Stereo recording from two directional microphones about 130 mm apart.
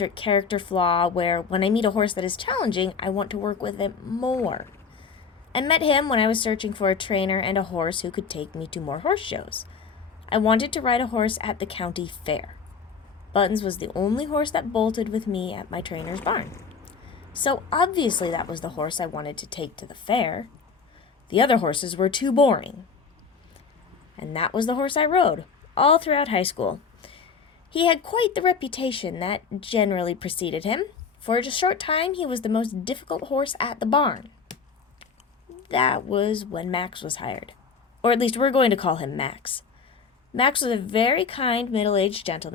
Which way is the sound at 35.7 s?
45° left (ahead or behind).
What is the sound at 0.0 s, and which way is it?
A woman's voice, 45° left (ahead or behind).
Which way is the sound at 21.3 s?
40° left (ahead or behind).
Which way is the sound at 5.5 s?
45° left (ahead or behind).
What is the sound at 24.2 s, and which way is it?
A woman's voice, 45° left (ahead or behind).